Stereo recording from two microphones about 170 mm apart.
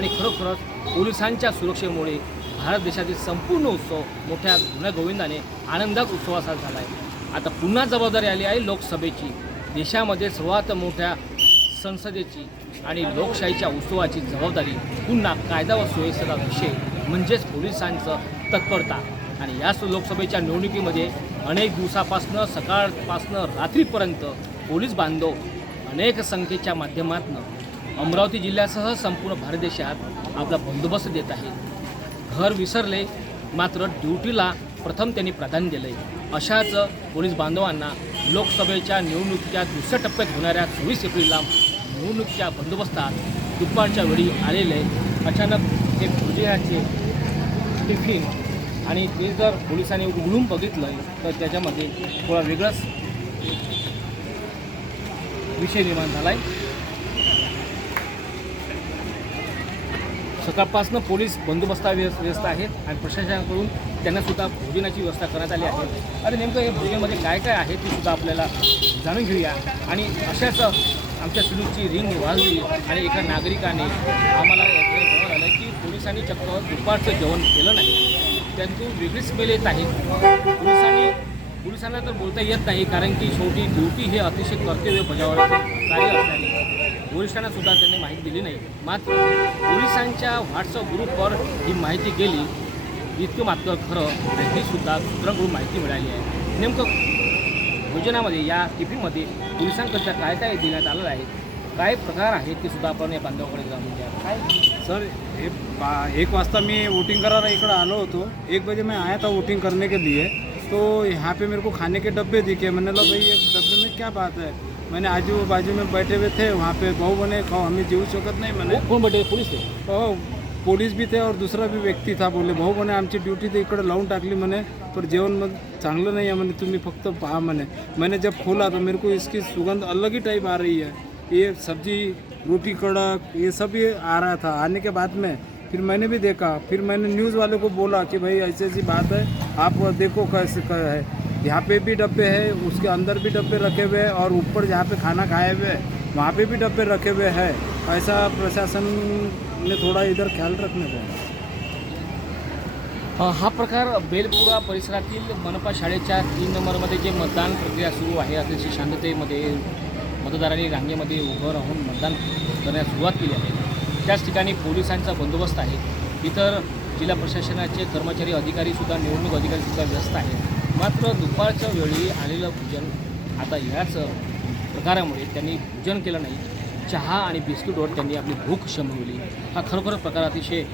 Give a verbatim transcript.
आणि खरोखरच पोलिसांच्या सुरक्षेमुळे भारत देशातील संपूर्ण उत्सव मोठ्या गुण्यागोविंदाने आनंदात उत्सवाचा झाला आहे। आता पुन्हा जबाबदारी आली आहे लोकसभेची, देशामध्ये सर्वात मोठ्या संसदेची आणि लोकशाहीच्या उत्सवाची जबाबदारी पुन्हा कायदा व सुव्यवस्थेचा विषय म्हणजेच पोलिसांचं तत्परता। आणि याच लोकसभेच्या निवडणुकीमध्ये अनेक दिवसापासून सकाळपासून रात्रीपर्यंत पोलीस बांधव अनेक संख्येच्या माध्यमातून अमरावती जिल्ह्यासह संपूर्ण भारत देशात आपला बंदोबस्त देत आहेत। घर विसरले मात्र ड्युटीला प्रथम त्यांनी प्राधान्य दिले। अशाच पोलीस बांधवांना लोकसभेच्या निवडणुकीच्या दुसऱ्या टप्प्यात होणाऱ्या चोवीस एप्रिलला निवडणुकीच्या बंदोबस्तात दुपारच्या वेळी आलेले अचानक हे भुजियाचे टिफिन आणि ते जर पोलिसांनी उघडून बघितलं तर त्याच्यामध्ये थोडा वेगळाच विषय निर्माण झाला आहे। सकाळपासून पोलीस बंदोबस्ता व्यस्त आहेत आणि प्रशासनाकडून त्यांनासुद्धा भोजनाची व्यवस्था करण्यात आली आहे। आणि नेमकं या भोजनामध्ये काय काय आहे ते सुद्धा आपल्याला जाणून घेऊया। आणि अशाच आमच्या सुरूची रिंग वाजली आणि एका नागरिकाने आम्हाला याकडे आलं की पोलिसांनी चक्क दुपारचं जेवण केलं नाही, त्यातून वेगळीच स्मेल येत आहे। पोलिसांनी पोलिसांना तर बोलता येत नाही, कारण की शेवटी ड्युटी हे अतिशय कर्तव्य बजावण्याचं कार्य असल्याने वरिष्ठांना सुद्धा त्यांनी माहिती दिली नाही। मात्र पोलिसांच्या व्हॉट्सअप ग्रुपवर ही माहिती गेली, इतकं मात्र खरं ही सुद्धा सूत्रांकडून माहिती मिळाली आहे। नेमकं भोजनामध्ये या टिफिनमध्ये पोलिसांकरता काय काय देण्यात आलेलं आहे, काय प्रकार आहेत ते सुद्धा आपण या बांधवाकडे जाणून घ्या। काय सर, हे एक वाजता मैं वोटिंग करा इकडे आलो होतो, एक बजे मैं आया था वोटिंग करने के लिए। तो यहाँ पे मेरे को खाने के डब्बे दिखे, मैंने बोला भाई एक डब्बे में क्या बात है। मैंने आजू बाजू में बैठे हुए थे, वहाँ पे बहु बने खाओ हमें जीव शौकत नहीं। मैंने कौन बैठे? पुलिस थे? ओ पोलीस भी थे और दूसरा भी व्यक्ती था। बोले भाऊ म्हणे आमची ड्युटी तर इकडे लावून टाकली म्हणे, पर जेवण मग चांगलं नाही आहे म्हणे, तुम्ही फक्त पहा म्हणे। मैंने जब खोला तो मेरे को इसकी सुगंध अलग ही टाइप आ रही है, ये सब्जी रोटी कड़क ये सब ये आ रहा था। आने के बाद में फिर मैंने भी देखा, फिर मैंने न्यूज़ वाले को बोला कि भाई ऐसी ऐसी बात है, आप देखो कैसे क्या है। यहाँ पे भी डब्बे हैं, उसके अंदर भी डब्बे रखे हुए हैं और ऊपर जहाँ पे खाना खाए हुए वहाँ पे भी डब्बे रखे हुए हैं। ऐसा प्रशासन ने थोड़ा इधर ख्याल रखने को। हा प्रकार बेलपुरा परिसरातील मनपा शाळेच्या तीन नंबरमध्ये जे मतदान प्रक्रिया सुरू आहे, अतिशय शांततेमध्ये मतदारांनी रांगेमध्ये उभं राहून मतदान करण्यास सुरुवात केली आहे। त्याच ठिकाणी पोलिसांचा बंदोबस्त आहे, इतर जिल्हा प्रशासनाचे कर्मचारी अधिकारीसुद्धा निवडणूक अधिकारीसुद्धा व्यस्त आहेत। मात्र दुपारच्या वेळी आलेलं भोजन आता याच प्रकारामुळे त्यांनी भोजन केलं नाही, चहा आणि बिस्किटवर त्यांनी आपली भूक शमवली। हा खरोखर प्रकार अतिशय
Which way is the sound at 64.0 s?
5° right (ahead or behind).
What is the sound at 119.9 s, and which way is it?
A man's voice, 5° left (ahead or behind).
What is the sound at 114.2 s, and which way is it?
A man's voice, 5° left (ahead or behind).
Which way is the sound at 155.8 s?
5° left (ahead or behind).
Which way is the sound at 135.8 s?
20° left (ahead or behind).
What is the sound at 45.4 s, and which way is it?
Speech, 5° left (ahead or behind).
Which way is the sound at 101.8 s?
10° right (ahead or behind).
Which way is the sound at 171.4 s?
Centre (ahead or behind).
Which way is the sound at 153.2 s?
30° right (ahead or behind).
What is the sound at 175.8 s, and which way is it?
Speech, 5° right (ahead or behind).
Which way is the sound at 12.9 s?
Centre (ahead or behind).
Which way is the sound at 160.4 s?
5° left (ahead or behind).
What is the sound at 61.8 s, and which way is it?
Speech, 15° right (ahead or behind).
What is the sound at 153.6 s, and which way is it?
Speech, 20° right (ahead or behind).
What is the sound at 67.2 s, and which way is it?
Speech, 5° right (ahead or behind).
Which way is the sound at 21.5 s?
Centre (ahead or behind).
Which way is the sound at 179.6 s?
Centre (ahead or behind).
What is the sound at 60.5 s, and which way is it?
Speech, 25° right (ahead or behind).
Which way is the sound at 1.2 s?
5° left (ahead or behind).